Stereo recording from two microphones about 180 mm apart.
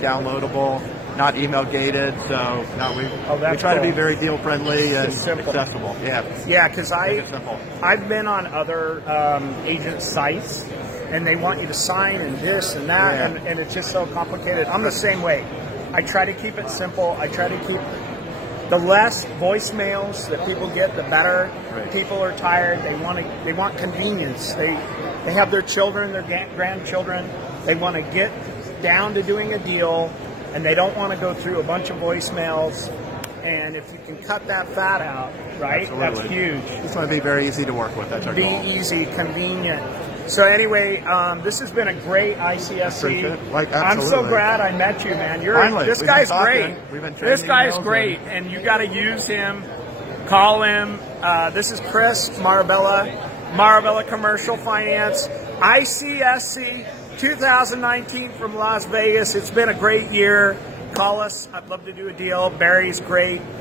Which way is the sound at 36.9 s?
15° left (ahead or behind).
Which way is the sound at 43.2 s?
15° left (ahead or behind).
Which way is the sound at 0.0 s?
15° left (ahead or behind).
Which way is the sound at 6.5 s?
15° right (ahead or behind).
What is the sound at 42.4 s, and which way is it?
Speech, 20° right (ahead or behind).